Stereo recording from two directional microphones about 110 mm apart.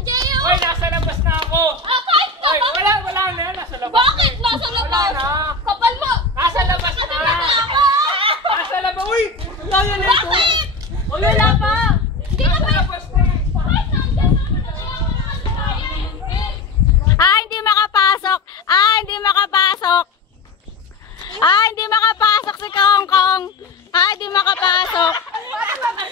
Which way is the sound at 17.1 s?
35° left (ahead or behind).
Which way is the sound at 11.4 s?
5° left (ahead or behind).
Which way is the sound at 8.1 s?
55° right (ahead or behind).